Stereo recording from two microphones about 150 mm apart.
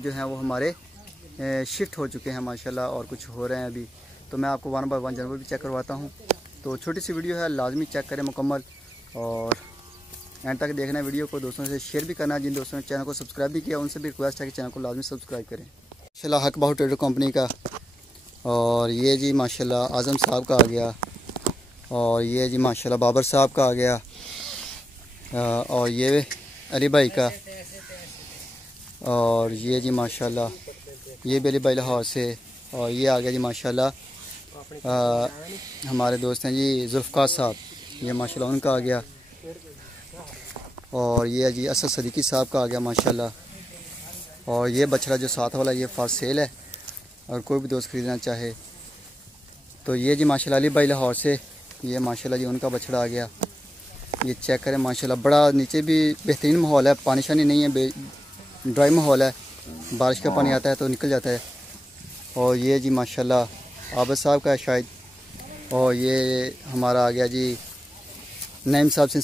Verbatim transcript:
जो हैं वो हमारे शिफ्ट हो चुके हैं माशाल्लाह और कुछ हो रहे हैं अभी। तो मैं आपको वन बाय वन जानवर भी चेक करवाता हूँ। तो छोटी सी वीडियो है, लाजमी चेक करें मुकम्मल और एंड तक देखना है वीडियो को। दोस्तों से शेयर भी करना है, जिन दोस्तों ने चैनल को सब्सक्राइब भी किया उनसे भी रिक्वेस्ट है कि चैनल को लाजमी सब्सक्राइब करें। माशाल्लाह हक बाहू ट्रेडर कंपनी का, और ये जी माशाल्लाह आज़म साहब का आ गया, और ये जी माशाल्लाह बाबर साहब का आ गया, और ये अली भाई का, और ये जी माशाल्लाह ये भी अली भाई लाहौर से, और ये आ गया जी माशाल्लाह हमारे दोस्त हैं जी जुल्फ़कार साहब, ये माशाल्लाह उनका आ गया, और ये जी असद सदीकी साहब का आ गया माशाल्लाह। और ये बछड़ा जो साथ वाला ये फॉर सेल है, और कोई भी दोस्त ख़रीदना चाहे तो ये जी माशाल्लाह अली भाई लाहौर से, ये माशाल्लाह जी उनका बछड़ा आ गया। ये चेक करें माशाल्लाह, बड़ा नीचे भी बेहतरीन माहौल है, पानी शानी नहीं है, ड्राई माहौल है, बारिश का पानी आता है तो निकल जाता है। और ये जी माशाल्लाह आबद साहब का है शायद, और ये हमारा आ गया जी नईम साहब से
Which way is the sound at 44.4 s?
Centre (ahead or behind).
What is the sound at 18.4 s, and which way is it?
Speech, centre (ahead or behind).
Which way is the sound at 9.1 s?
15° left (ahead or behind).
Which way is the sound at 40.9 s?
Centre (ahead or behind).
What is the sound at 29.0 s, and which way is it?
Speech, 10° left (ahead or behind).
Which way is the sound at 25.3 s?
10° left (ahead or behind).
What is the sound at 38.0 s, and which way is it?
Speech, 10° left (ahead or behind).